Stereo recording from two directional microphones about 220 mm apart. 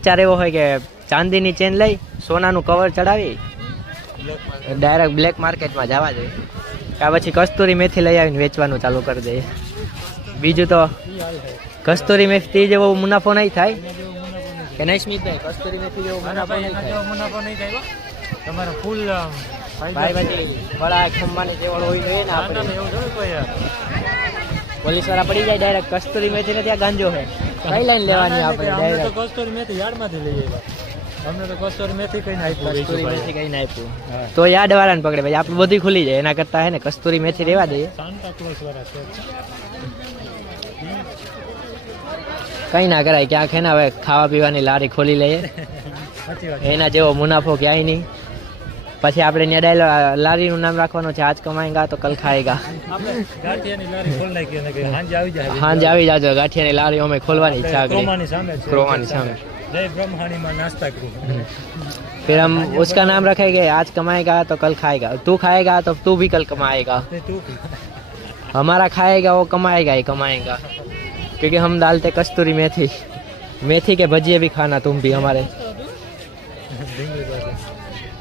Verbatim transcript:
વિચાર એવો હોય કે ચાંદીની ચેન લઈ સોનાનું કવર ચડાવી ડાયરેક્ટ બ્લેક માર્કેટમાં જવા જોઈએ, આ પછી કસ્તુરી મેથી લઈ આવીને વેચવાનું ચાલુ કરી દઈએ. બીજું તો કસ્તુરી મેથી જેવો મુનાફો નહીં થાય કે નહીં સ્મિતભાઈ? કસ્તુરી મેથી જેવો મુનાફો નહીં થાય, મુનાફો નહીં થાય. તમારે ફૂલ ભાઈ બધી વડા ખંભાની કેવળ હોય જોઈએ ને આપણે પોલીસ વાળા પડી જાય ડાયરેક્ટ કસ્તુરી મેથી ને ત્યાં ગાંજો છે કઈ લાઈન લેવાની આપણે ડાયરેક્ટ? કસ્તુરી મેથી યાર્ડમાંથી લઈએ, અમને તો કસ્તુરી મેથી કઈ આપ્યું, કસ્તુરી મેથી કઈ આપ્યું તો યાર્ડ વાળાને પકડે ભાઈ, આપણું બધું ખુલી જાય. એના કરતા હે ને કસ્તુરી મેથી રહેવા દઈએ. સાન્ટા ક્લોઝ વાળા છે કઈ ના કરાય, ક્યાંક હે ને હવે ખાવા પીવાની લારી ખોલી લઈએ, એના જેવો મુનાફો ક્યાંય નહીં. પછી આપણે ત્યાં ડાયલોગ લારીનું નામ રાખવાનું છે, આજ કમાएगा તો કલ ખાएगा. હાંજે આવી જાજો, ગાંઠિયાની લારી અમે ખોલવાની ઈચ્છા કરી, ક્રોમાની સામે जय ब्रह्माणी में नाश्ता करूँ. फिर हम उसका नाम रखेंगे आज कमाएगा तो कल खाएगा, तू खाएगा तो तू भी कल कमाएगा, हमारा खाएगा वो कमाएगा ही कमाएगा, क्योंकि हम डालते कस्तूरी मेथी, मेथी के भजिए भी खाना तुम भी हमारे.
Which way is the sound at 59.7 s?
35° left (ahead or behind).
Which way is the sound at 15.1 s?
20° left (ahead or behind).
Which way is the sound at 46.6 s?
20° right (ahead or behind).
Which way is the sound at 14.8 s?
45° left (ahead or behind).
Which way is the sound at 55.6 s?
20° right (ahead or behind).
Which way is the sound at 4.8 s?
20° right (ahead or behind).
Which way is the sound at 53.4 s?
50° left (ahead or behind).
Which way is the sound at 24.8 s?
15° left (ahead or behind).